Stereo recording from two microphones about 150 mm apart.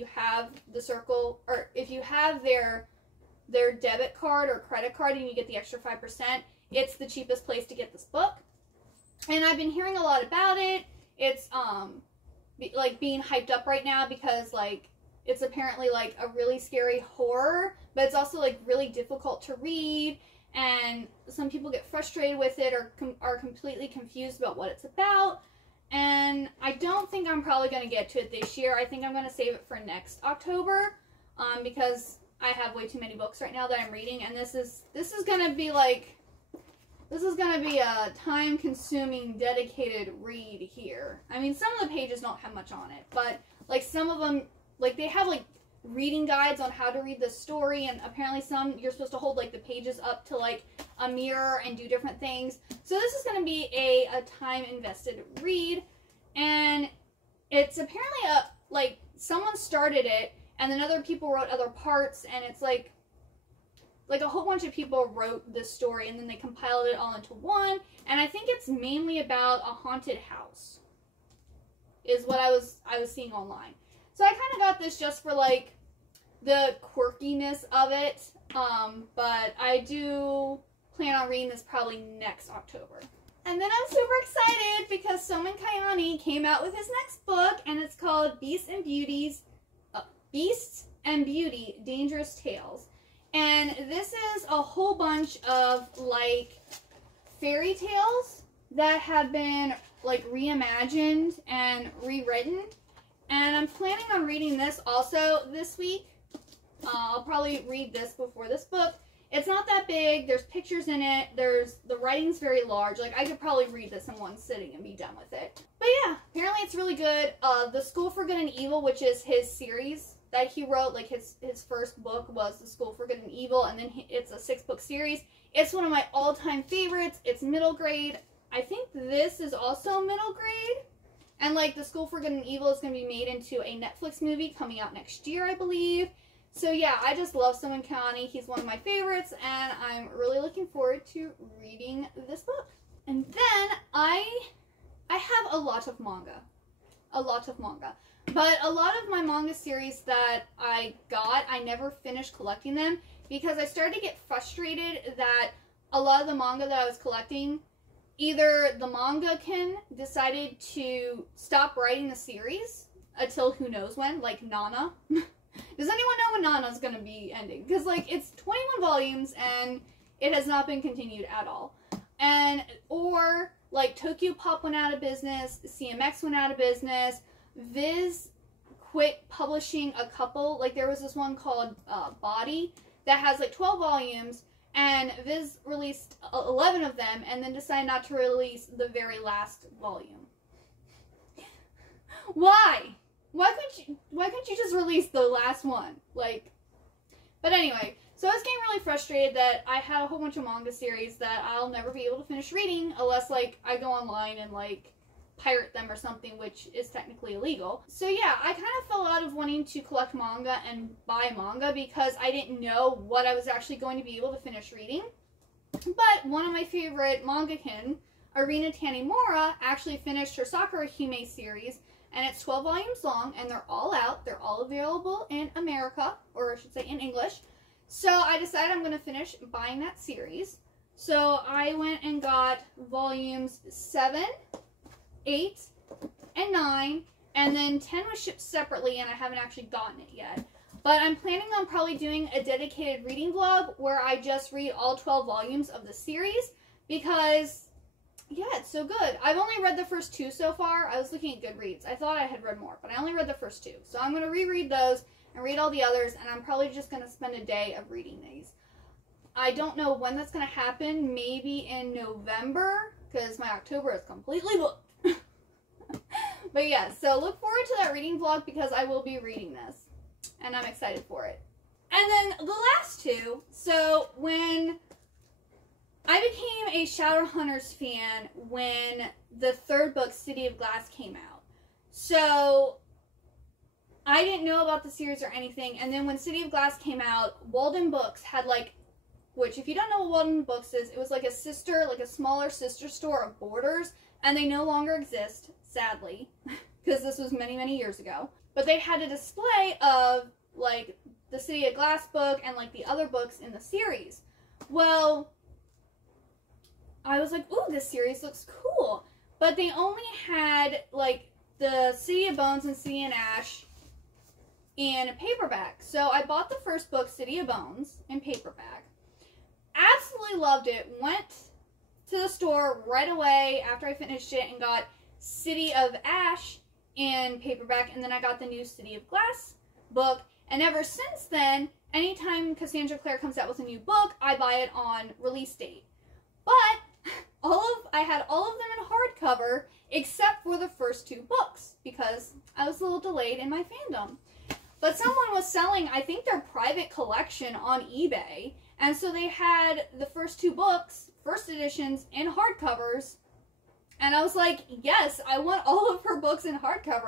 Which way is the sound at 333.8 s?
40° right (ahead or behind).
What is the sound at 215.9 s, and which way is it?
A woman's voice, 45° right (ahead or behind).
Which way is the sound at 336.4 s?
40° right (ahead or behind).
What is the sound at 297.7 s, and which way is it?
A woman's voice, 45° right (ahead or behind).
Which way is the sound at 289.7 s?
40° right (ahead or behind).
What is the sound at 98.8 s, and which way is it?
A woman's voice, 55° right (ahead or behind).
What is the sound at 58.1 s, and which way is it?
A woman's voice, 40° right (ahead or behind).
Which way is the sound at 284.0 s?
40° right (ahead or behind).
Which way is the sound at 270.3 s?
40° right (ahead or behind).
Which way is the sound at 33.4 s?
40° right (ahead or behind).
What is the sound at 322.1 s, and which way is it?
A child's voice, 40° right (ahead or behind).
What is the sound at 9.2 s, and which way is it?
Speech, 40° right (ahead or behind).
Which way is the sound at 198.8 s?
40° right (ahead or behind).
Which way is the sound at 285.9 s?
40° right (ahead or behind).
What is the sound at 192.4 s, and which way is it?
A woman's voice, 40° right (ahead or behind).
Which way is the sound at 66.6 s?
40° right (ahead or behind).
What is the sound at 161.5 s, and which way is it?
A woman's voice, 40° right (ahead or behind).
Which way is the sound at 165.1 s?
45° right (ahead or behind).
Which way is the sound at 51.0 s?
40° right (ahead or behind).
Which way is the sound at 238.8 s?
40° right (ahead or behind).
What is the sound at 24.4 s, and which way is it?
A woman's voice, 40° right (ahead or behind).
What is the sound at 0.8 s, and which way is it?
A woman's voice, 40° right (ahead or behind).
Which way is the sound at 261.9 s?
40° right (ahead or behind).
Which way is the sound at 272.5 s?
35° right (ahead or behind).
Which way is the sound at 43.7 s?
40° right (ahead or behind).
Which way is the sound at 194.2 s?
40° right (ahead or behind).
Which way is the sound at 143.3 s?
40° right (ahead or behind).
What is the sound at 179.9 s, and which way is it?
A woman's voice, 40° right (ahead or behind).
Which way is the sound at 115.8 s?
40° right (ahead or behind).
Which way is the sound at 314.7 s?
40° right (ahead or behind).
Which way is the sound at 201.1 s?
40° right (ahead or behind).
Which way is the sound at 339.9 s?
40° right (ahead or behind).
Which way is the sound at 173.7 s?
40° right (ahead or behind).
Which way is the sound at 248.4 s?
40° right (ahead or behind).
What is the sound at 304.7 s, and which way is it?
A woman's voice, 40° right (ahead or behind).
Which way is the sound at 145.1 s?
40° right (ahead or behind).